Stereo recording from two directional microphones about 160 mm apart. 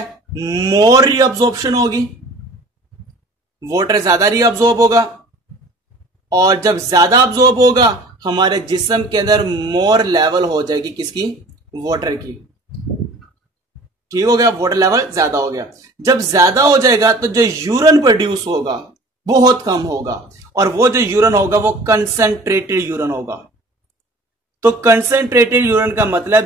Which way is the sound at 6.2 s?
20° right (ahead or behind).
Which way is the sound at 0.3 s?
20° right (ahead or behind).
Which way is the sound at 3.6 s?
20° right (ahead or behind).